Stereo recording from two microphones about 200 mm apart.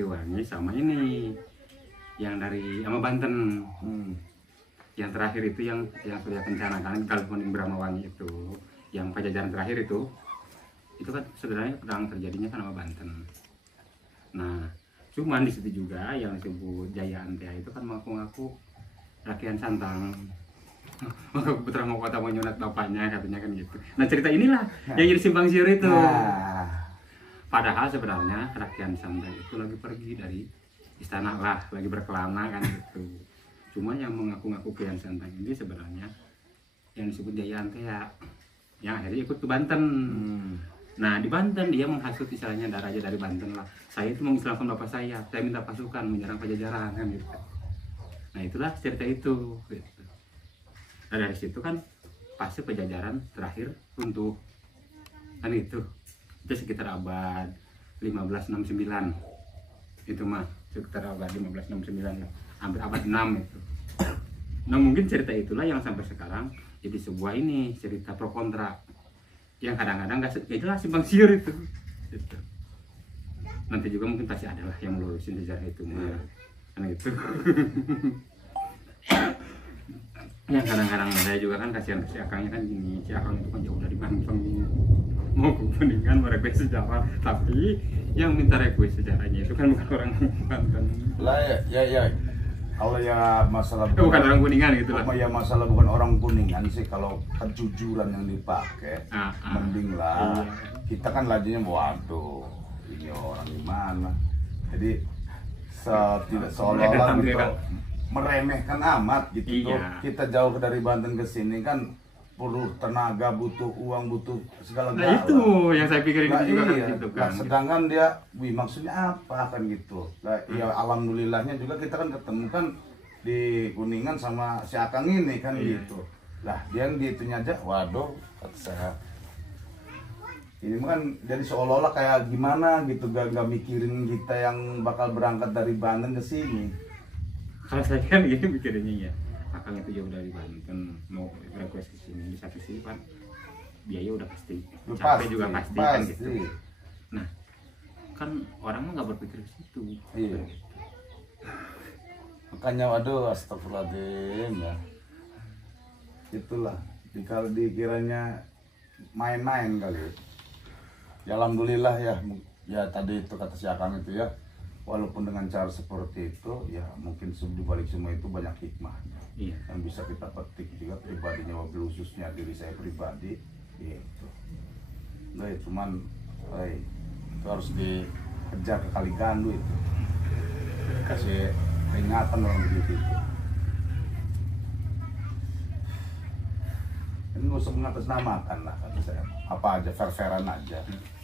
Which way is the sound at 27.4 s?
Centre (ahead or behind).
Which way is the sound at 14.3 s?
Centre (ahead or behind).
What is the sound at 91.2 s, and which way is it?
A man's voice, 15° right (ahead or behind).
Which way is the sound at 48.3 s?
Centre (ahead or behind).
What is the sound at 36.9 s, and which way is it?
Speech, centre (ahead or behind).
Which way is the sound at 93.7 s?
Centre (ahead or behind).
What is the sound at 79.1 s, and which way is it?
Cough, centre (ahead or behind).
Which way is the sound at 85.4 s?
Centre (ahead or behind).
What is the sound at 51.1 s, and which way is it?
A man's voice, centre (ahead or behind).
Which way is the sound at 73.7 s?
Centre (ahead or behind).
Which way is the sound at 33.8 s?
Centre (ahead or behind).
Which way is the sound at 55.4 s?
Centre (ahead or behind).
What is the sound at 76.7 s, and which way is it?
Speech, centre (ahead or behind).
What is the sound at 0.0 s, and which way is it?
Speech, centre (ahead or behind).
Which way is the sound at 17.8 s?
Centre (ahead or behind).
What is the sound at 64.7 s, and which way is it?
A man's voice, centre (ahead or behind).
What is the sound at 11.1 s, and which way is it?
Speech, centre (ahead or behind).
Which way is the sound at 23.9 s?
Centre (ahead or behind).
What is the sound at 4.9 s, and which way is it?
Speech, centre (ahead or behind).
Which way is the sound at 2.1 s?
Centre (ahead or behind).